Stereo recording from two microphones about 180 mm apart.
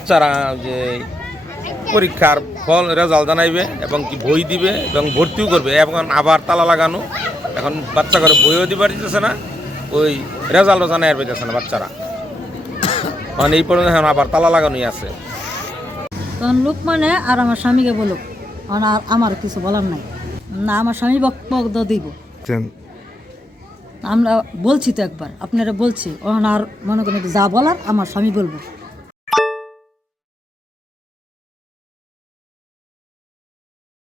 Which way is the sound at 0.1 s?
5° right (ahead or behind).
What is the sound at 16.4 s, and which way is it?
A man's voice, 5° right (ahead or behind).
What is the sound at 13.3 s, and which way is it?
A man's voice, 5° right (ahead or behind).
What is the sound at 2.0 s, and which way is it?
A man's voice, 10° right (ahead or behind).